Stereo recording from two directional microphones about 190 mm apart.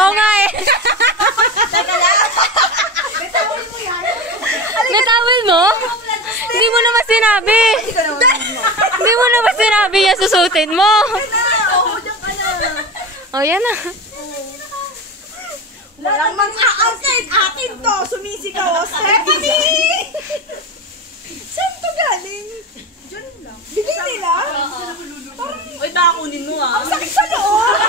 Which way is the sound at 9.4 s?
5° right (ahead or behind).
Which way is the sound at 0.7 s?
65° right (ahead or behind).